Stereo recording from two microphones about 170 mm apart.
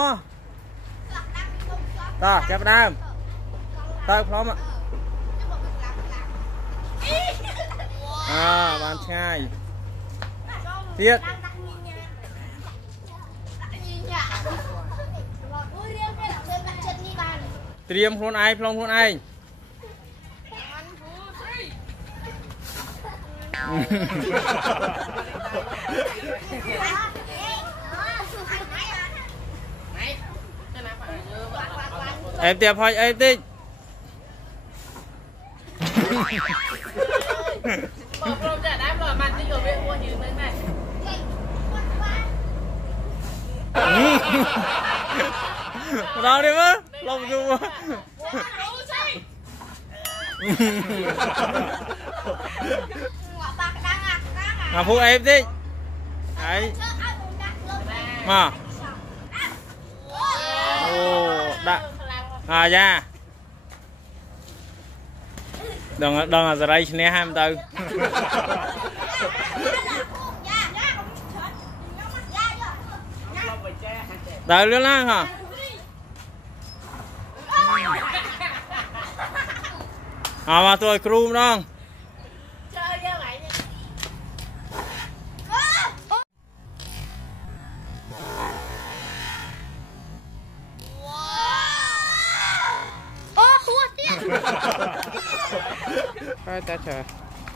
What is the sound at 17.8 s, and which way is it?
A man's voice, 5° right (ahead or behind).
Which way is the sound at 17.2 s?
20° left (ahead or behind).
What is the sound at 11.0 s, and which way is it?
Speech, 20° right (ahead or behind).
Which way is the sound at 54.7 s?
5° right (ahead or behind).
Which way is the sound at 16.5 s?
20° left (ahead or behind).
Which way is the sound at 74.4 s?
5° right (ahead or behind).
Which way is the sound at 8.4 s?
20° right (ahead or behind).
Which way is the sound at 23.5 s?
5° right (ahead or behind).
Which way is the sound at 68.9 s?
5° left (ahead or behind).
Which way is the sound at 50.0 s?
Centre (ahead or behind).